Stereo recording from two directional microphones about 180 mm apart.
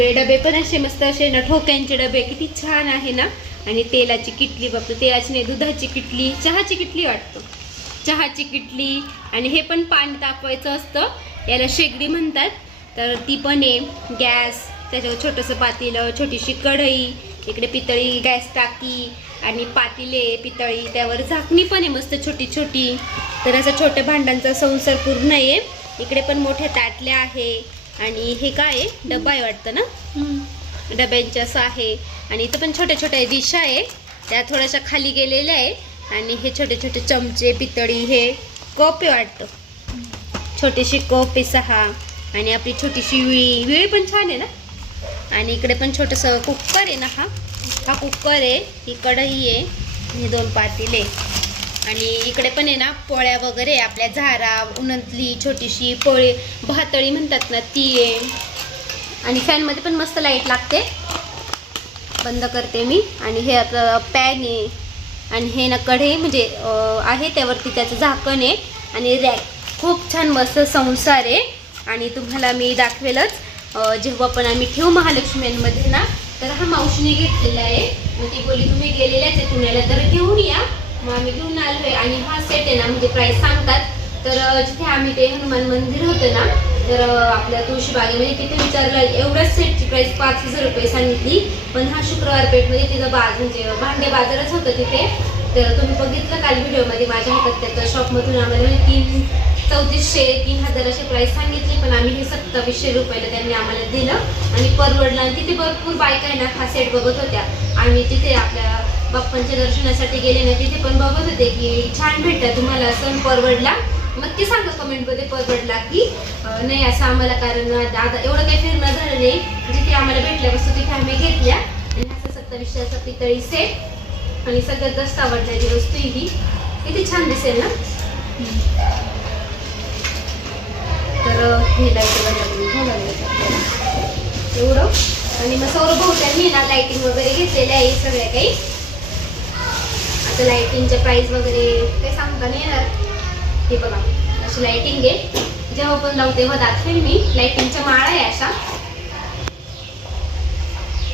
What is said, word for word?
डबे पण असे मस्त असे ना ठोक्यांचे डबे, किती छान आहे ना. आणि तेलाची किटली, बापरे तेलाची नाही दुधाची किटली, चहाची किटली वाटतं, चहाची किटली. आणि हे पण पाणी तापवायचं असतं, याला शेगडी म्हणतात, तर ती पण आहे. गॅस, त्याच्यावर छोटंसं पातेलं, छोटीशी कढई, इकडे पितळी गॅस टाकी आणि पातेले पितळी, त्यावर झाकणी पण आहे मस्त छोटी छोटी. तर असं छोट्या भांड्यांचा संसार पूर्ण आहे. इकडे पण मोठ्या ताटल्या आहे. आणि हे काय आहे, डबा आहे वाटतं ना, डब्यांचं असं आहे. आणि इथं पण छोट्या छोट्या डिशा आहे, त्या थोड्याशा खाली गेलेल्या आहे. आणि हे छोटे छोटे चमचे पितळी, हे कप आहे वाटतं, छोटीशी कप आहे सहा. आणि आपली छोटीशी विळी, विळी पण छान आहे ना. आणि इकडे पण छोटंसं कुकर आहे ना, हा हा कुकर आहे, ही कढई आहे, हे दोन पातेले. आणि इकडे पण आहे ना पोळ्या वगैरे, आपल्या झारा उन्हातली छोटीशी पोळी भातळी म्हणतात ना ती आहे. आणि फॅनमध्ये पण मस्त लाईट लागते, बंद करते मी. आणि हे आपलं पॅन आहे. आणि हे ना कढई म्हणजे आहे, त्यावरती त्याचं झाकण आहे. आणि रॅक, खूप छान मस्त संसार आहे. आणि तुम्हाला मी दाखवेलच जेव्हा पण आम्ही ठेवू महालक्ष्मीमध्ये ना, तर हा मावशीने घेतलेला आहे. मग ती बोली तुम्ही गेलेल्याच आहे पुण्याला, तर घेऊन या. मग आम्ही घेऊन आलो आहे. आणि हा सेट आहे ना, म्हणजे प्राईस सांगतात. तर जिथे आम्ही ते हनुमान मंदिर होतं ना, तर आपल्या तुळशीबागेमध्ये तिथे विचारलं, एवढ्याच सेटची प्राईस पाच हजार रुपये सांगितली. पण हा शुक्रवार पेठमध्ये तिथं बाज म्हणजे भांडे बाजारच होतं तिथे. तर तुम्ही बघितलं काल व्हिडिओमध्ये माझ्या हातात, त्याच्या शॉपमधून आम्हाला तीन चौतीसशे तीन हजार अशी प्राईस सांगितली. पण आम्ही हे सत्तावीसशे रुपयाला त्यांनी आम्हाला दिलं आणि परवडलं. आणि तिथे भरपूर बायका आहे ना हा सेट बघत होत्या. आम्ही तिथे आपल्या बाप्पांच्या दर्शनासाठी गेले ना, तिथे पण बघत होते की छान भेटतं तुम्हाला, सण परवडला. नक्की सांगा कमेंटमध्ये परवडला की नाही असं आम्हाला, कारण दादा एवढं काही फिरणं झालं नाही. जिथे आम्हाला भेटल्या वस्तू तिथे आम्ही घेतल्या. आणि असं सत्तावीसशेचा पितळी सेट. आणि सगळ्यात जास्त आवडणारी वस्तू ही, किती छान दिसेल ना. तर हे लाईट एवढं. आणि मग सौरभोवत्यांनी ना लाईटिंग वगैरे घेतलेल्या आहे सगळ्या काही. आता लाईटिंगच्या प्राईस वगैरे काही सांगता नाही येणार. हे बघा अशी लाईटिंग आहे, जेव्हा पण लावू तेव्हा दाखवेल मी. लाईटिंगच्या माळा आहे अशा.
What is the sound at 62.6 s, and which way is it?
A woman's voice, 10° left (ahead or behind).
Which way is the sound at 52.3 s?
55° left (ahead or behind).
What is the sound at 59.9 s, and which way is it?
A woman's voice, 5° right (ahead or behind).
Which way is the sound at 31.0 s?
55° left (ahead or behind).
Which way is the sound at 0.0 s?
40° left (ahead or behind).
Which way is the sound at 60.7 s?
20° left (ahead or behind).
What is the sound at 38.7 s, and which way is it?
A woman's voice, 45° left (ahead or behind).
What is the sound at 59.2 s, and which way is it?
A woman's voice, 10° left (ahead or behind).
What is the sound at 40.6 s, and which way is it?
A woman's voice, 40° left (ahead or behind).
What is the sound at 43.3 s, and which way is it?
A woman's voice, 45° left (ahead or behind).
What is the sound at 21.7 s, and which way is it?
A woman's voice, 50° left (ahead or behind).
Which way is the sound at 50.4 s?
45° left (ahead or behind).